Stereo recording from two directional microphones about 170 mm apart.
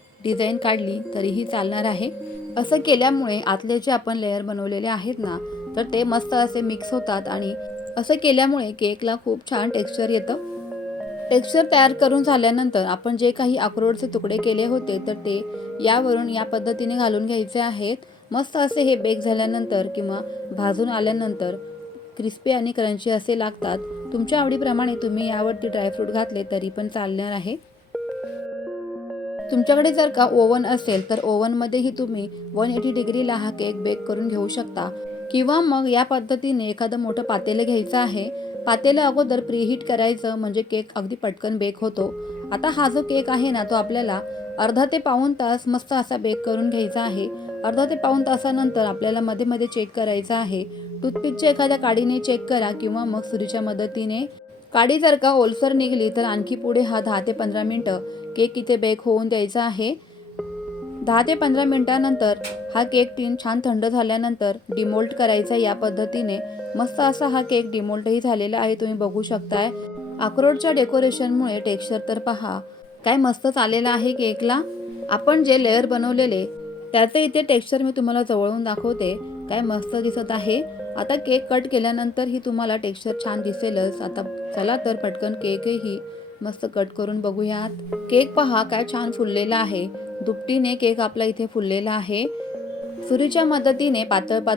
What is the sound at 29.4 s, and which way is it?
A woman's voice, 25° left (ahead or behind).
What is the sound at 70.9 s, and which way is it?
Speech, 25° left (ahead or behind).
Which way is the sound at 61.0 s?
25° left (ahead or behind).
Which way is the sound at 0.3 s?
30° left (ahead or behind).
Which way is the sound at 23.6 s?
25° left (ahead or behind).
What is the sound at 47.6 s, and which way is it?
Speech, 25° left (ahead or behind).